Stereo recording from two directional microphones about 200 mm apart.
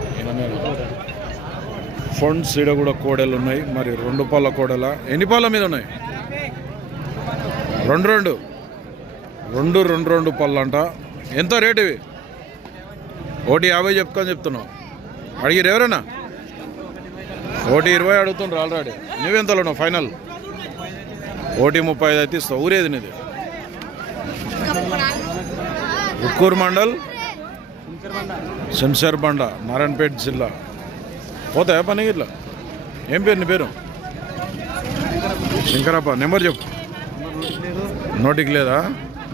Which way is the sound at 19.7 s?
15° left (ahead or behind).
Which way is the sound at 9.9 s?
10° right (ahead or behind).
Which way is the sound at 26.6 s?
5° right (ahead or behind).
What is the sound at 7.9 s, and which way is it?
Speech, centre (ahead or behind).